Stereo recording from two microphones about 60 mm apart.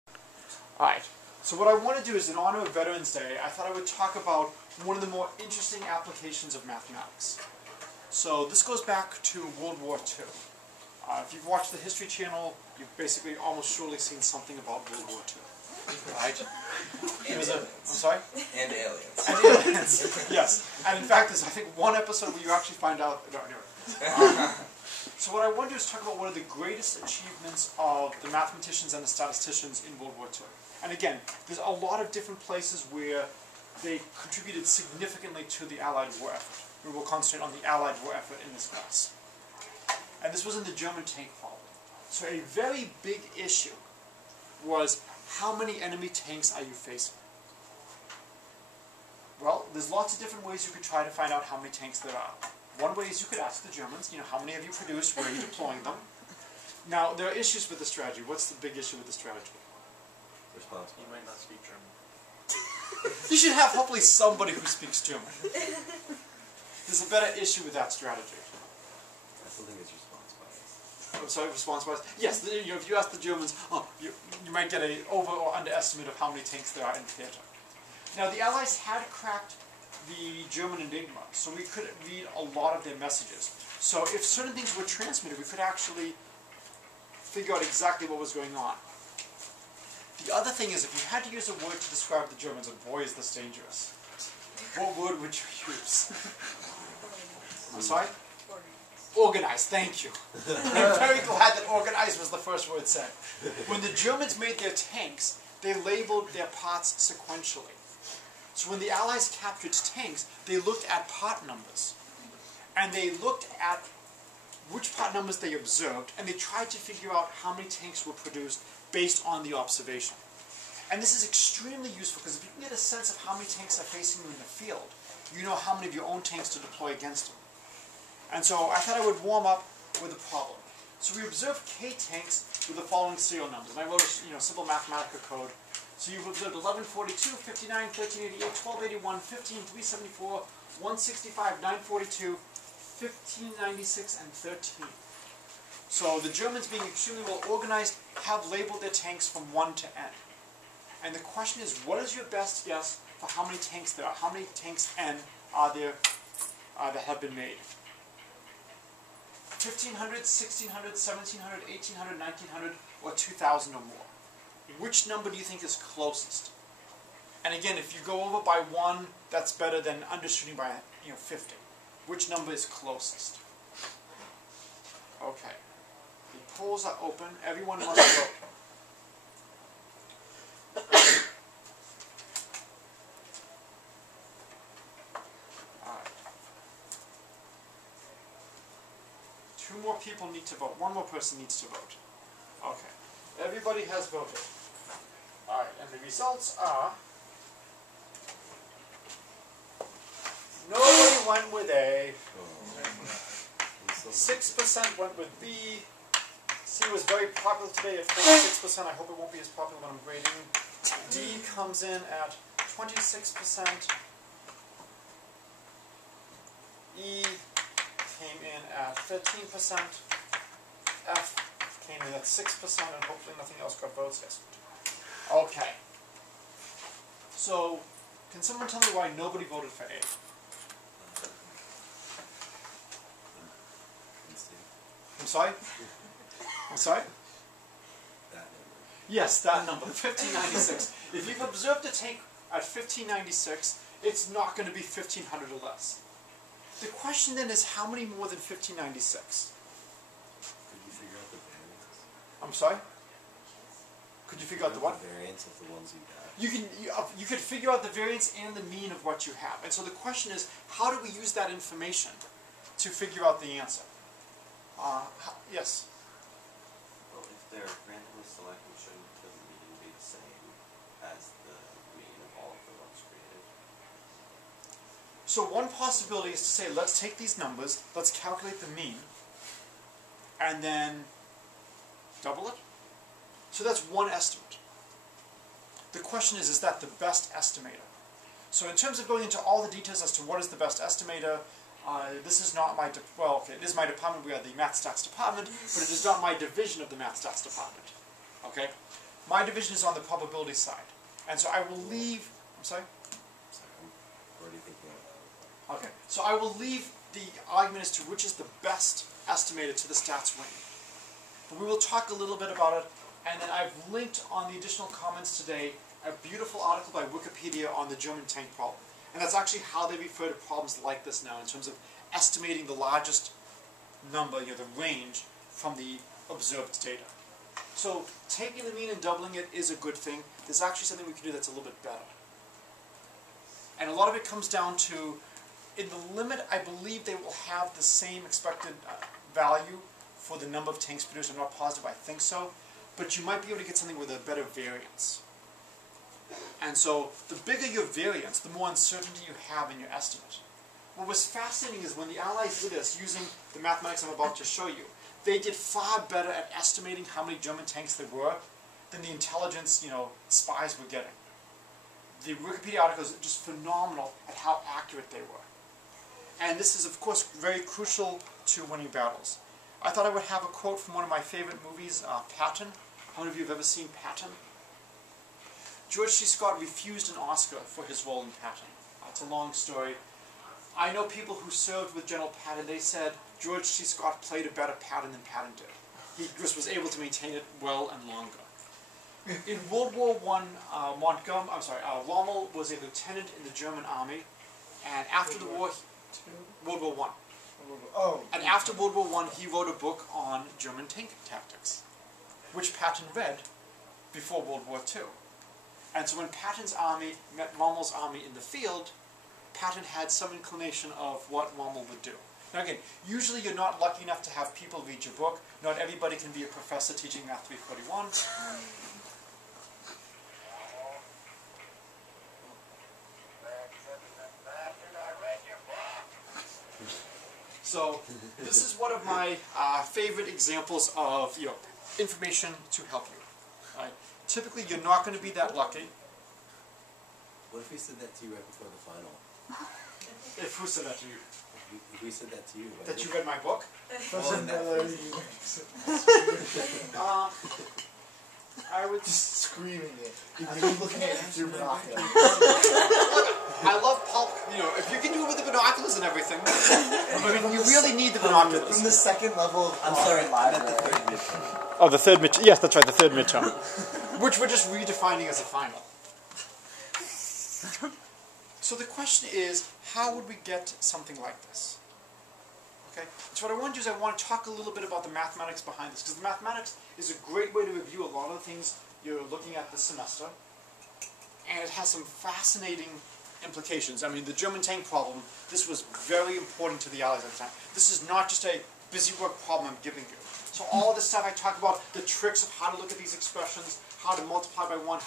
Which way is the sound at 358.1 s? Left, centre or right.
Right.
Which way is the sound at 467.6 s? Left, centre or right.
Centre.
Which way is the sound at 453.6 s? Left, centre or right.
Centre.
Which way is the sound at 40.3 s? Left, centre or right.
Centre.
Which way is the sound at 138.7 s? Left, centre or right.
Centre.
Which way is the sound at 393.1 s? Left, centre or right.
Centre.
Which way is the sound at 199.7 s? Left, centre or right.
Right.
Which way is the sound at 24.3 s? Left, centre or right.
Left.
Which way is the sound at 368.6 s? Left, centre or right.
Right.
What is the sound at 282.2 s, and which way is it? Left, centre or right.
Speech, centre.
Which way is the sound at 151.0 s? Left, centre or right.
Centre.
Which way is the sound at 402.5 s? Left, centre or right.
Centre.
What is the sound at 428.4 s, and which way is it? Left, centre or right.
Speech, centre.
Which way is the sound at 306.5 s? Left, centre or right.
Centre.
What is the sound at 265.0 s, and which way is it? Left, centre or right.
Speech, centre.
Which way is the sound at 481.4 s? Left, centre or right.
Centre.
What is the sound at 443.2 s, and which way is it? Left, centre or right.
Speech, centre.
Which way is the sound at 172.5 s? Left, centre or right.
Centre.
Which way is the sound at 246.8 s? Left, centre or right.
Centre.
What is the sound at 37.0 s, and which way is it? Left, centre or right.
Speech, centre.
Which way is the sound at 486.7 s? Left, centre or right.
Centre.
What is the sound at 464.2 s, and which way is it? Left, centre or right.
Speech, right.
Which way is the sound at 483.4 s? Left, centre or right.
Centre.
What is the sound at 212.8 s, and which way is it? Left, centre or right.
A woman's voice, right.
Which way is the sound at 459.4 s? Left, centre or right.
Centre.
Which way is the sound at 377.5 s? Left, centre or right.
Centre.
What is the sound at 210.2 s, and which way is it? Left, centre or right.
Speech, right.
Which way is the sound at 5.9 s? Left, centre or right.
Centre.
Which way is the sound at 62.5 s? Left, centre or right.
Left.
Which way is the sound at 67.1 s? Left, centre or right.
Centre.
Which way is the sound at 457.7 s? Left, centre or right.
Right.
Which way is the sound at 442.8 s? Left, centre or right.
Left.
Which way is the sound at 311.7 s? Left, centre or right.
Centre.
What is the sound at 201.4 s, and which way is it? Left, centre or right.
Speech, right.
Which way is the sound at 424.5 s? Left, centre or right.
Right.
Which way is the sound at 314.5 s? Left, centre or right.
Centre.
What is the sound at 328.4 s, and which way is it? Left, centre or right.
Speech, centre.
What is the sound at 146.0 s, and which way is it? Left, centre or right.
Speech, centre.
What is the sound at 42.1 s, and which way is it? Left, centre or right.
Speech, centre.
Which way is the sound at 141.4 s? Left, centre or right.
Centre.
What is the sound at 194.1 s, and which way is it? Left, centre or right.
Speech, right.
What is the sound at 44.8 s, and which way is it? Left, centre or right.
A man's voice, centre.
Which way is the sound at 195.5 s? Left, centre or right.
Right.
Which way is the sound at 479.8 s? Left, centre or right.
Left.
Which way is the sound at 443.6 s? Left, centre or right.
Left.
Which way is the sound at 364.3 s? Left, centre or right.
Centre.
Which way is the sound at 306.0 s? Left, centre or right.
Centre.